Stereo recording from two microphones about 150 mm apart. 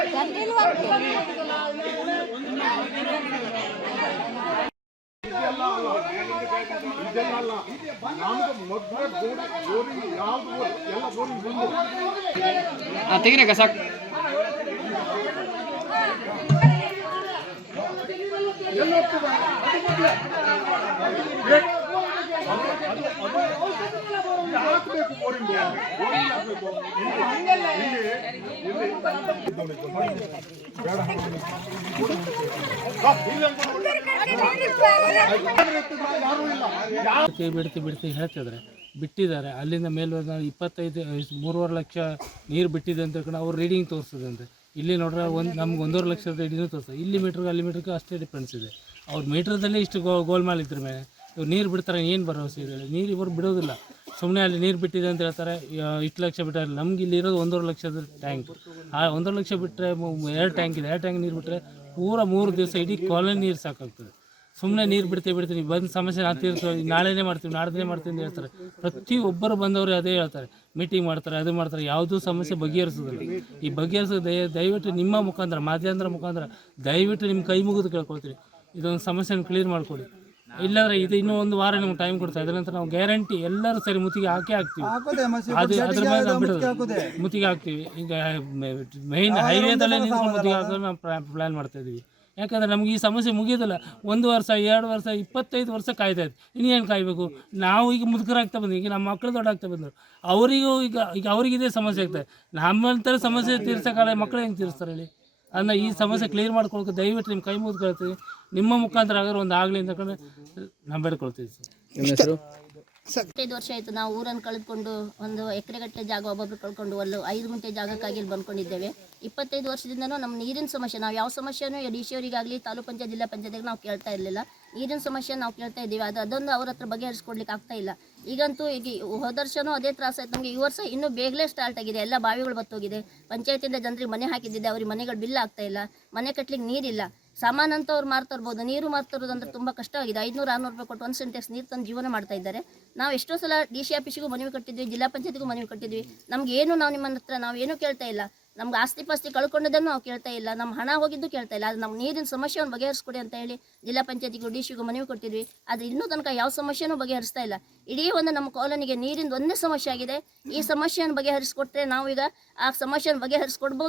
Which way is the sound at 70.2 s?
Centre (ahead or behind).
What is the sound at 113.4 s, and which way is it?
Speech, centre (ahead or behind).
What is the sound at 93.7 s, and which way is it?
Speech, centre (ahead or behind).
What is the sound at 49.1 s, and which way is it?
A man's voice, 5° left (ahead or behind).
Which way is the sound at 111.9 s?
20° left (ahead or behind).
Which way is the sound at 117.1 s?
Centre (ahead or behind).